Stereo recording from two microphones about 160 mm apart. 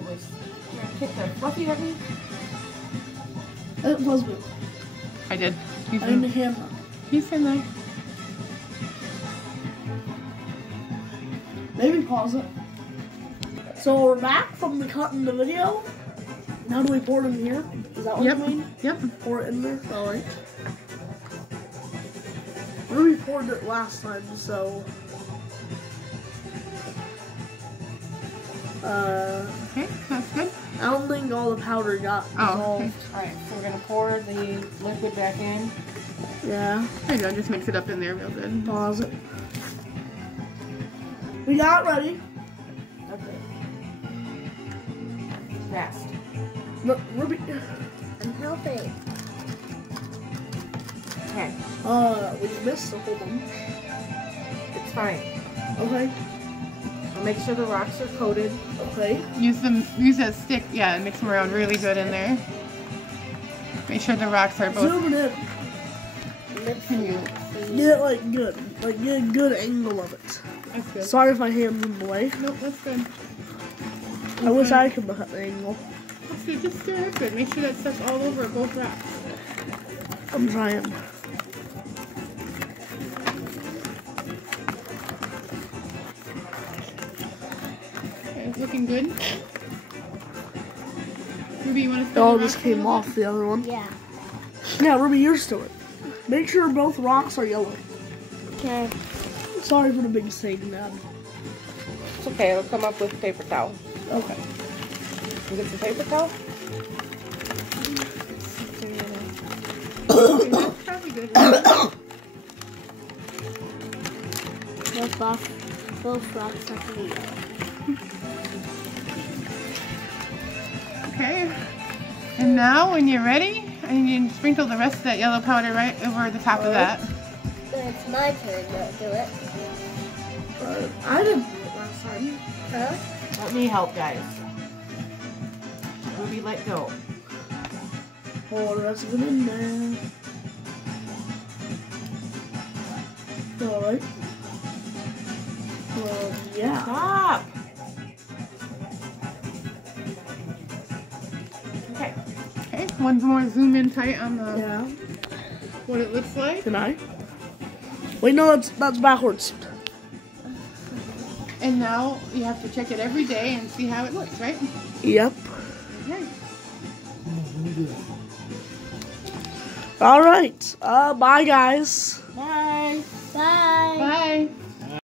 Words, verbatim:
voice. You're gonna kick that fluffy at me? It was me. I did. He's in the hammer. He's in there. Maybe pause it. So we're back from the cut in the video. Now do we pour it in here? Is that what yep. you mean? Yep. Pour it in there? Alright. We poured it last time, so... Uh... Okay, that's good. I don't think all the powder got dissolved. Oh, okay. Alright, so we're gonna pour the liquid back in. Yeah. There you go, just mix it up in there real good. Pause it. We got it ready. Okay. Fast. No, Ruby. I'm helping. Okay. Uh, we missed a whole bunch. It's fine. Okay. I'll make sure the rocks are coated. Okay. Use them. Use that stick. Yeah, and mix them around really good in there. Make sure the rocks are both. Zoom it in. Can you get it like good, like get a good angle of it. That's good. Sorry if my hand's in the way. Nope, that's good. That's I good. wish I could look at the angle. That's good. Just stir it good. Make sure that stuff's all over both rocks. I'm trying. Looking good. Ruby, you want to? Oh, this came off the other one. Yeah. Yeah, Ruby, you're still it. Make sure both rocks are yellow. Okay. Sorry for the big stain, man. It's okay. It'll come up with paper towel. Okay. You get the paper towel? Okay, that's probably good. Both, both rocks have to be yellow. Okay, and now when you're ready, I need you to sprinkle the rest of that yellow powder right over the top of that. It's my turn to do it. Uh, I didn't do it last time. Huh? Let me help, guys. Ruby, let go. Pour the rest of it in there. Alright. Well, yeah. Stop! Okay. Okay, one more zoom in tight on the yeah. what it looks like. Can I? Wait, no, that's that's backwards. And now you have to check it every day and see how it looks, right? Yep. Okay. All right. Uh, bye, guys. Bye. Bye. Bye.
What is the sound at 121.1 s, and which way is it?
Speech, 15° left (ahead or behind).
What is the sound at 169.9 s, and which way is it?
A woman's voice, 5° left (ahead or behind).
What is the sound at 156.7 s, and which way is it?
A woman's voice, 10° left (ahead or behind).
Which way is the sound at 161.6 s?
Centre (ahead or behind).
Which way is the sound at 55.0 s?
5° left (ahead or behind).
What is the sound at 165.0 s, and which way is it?
A woman's voice, 10° left (ahead or behind).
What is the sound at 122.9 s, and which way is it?
A woman's voice, 5° left (ahead or behind).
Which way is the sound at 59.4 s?
5° left (ahead or behind).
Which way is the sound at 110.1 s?
65° left (ahead or behind).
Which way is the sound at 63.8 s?
Centre (ahead or behind).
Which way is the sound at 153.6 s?
10° left (ahead or behind).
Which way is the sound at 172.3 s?
30° right (ahead or behind).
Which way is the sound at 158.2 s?
Centre (ahead or behind).